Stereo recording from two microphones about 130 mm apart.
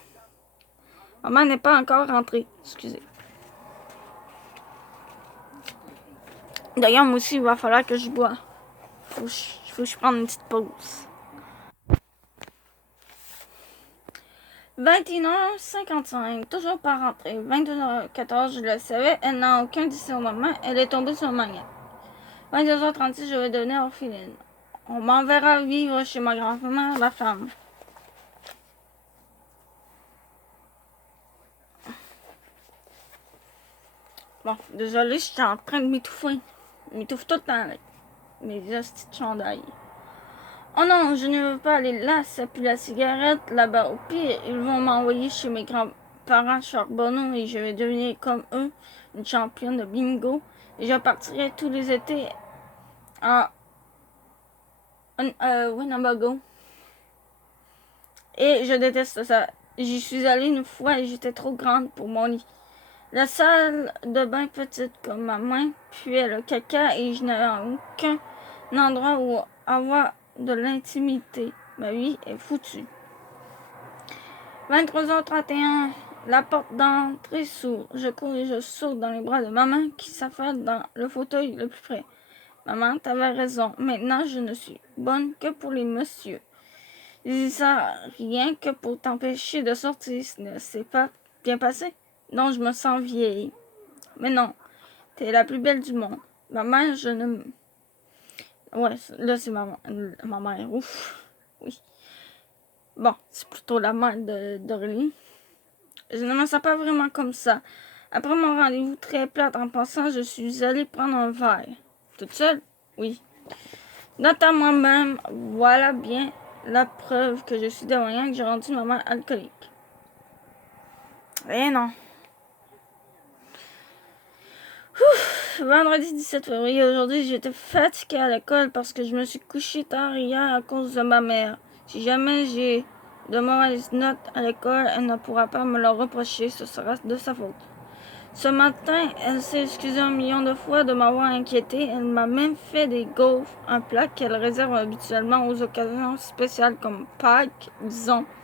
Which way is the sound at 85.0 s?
85° left.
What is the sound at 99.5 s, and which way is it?
Speech, 70° left (ahead or behind).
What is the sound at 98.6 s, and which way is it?
A woman's voice, 65° left (ahead or behind).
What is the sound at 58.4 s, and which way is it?
A woman's voice, 65° left (ahead or behind).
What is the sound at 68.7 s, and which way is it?
A woman's voice, 60° left (ahead or behind).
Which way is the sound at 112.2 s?
50° left (ahead or behind).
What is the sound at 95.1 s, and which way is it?
A woman's voice, 50° left (ahead or behind).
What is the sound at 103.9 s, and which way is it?
A woman's voice, 55° left (ahead or behind).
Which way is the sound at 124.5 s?
45° left (ahead or behind).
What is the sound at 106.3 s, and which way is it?
Speech, 65° left (ahead or behind).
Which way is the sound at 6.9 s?
15° left (ahead or behind).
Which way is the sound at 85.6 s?
60° left (ahead or behind).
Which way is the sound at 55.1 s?
55° left (ahead or behind).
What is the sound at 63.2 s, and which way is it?
A woman's voice, 55° left (ahead or behind).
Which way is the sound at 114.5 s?
60° left (ahead or behind).